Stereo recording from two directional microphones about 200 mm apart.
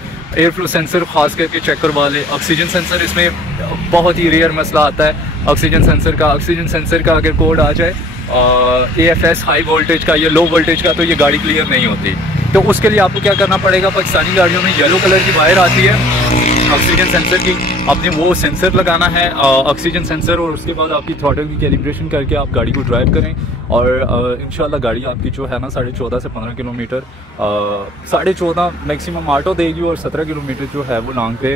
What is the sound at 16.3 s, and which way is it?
Speech, 35° left (ahead or behind).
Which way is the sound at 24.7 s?
Centre (ahead or behind).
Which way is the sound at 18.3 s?
5° right (ahead or behind).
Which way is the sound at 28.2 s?
Centre (ahead or behind).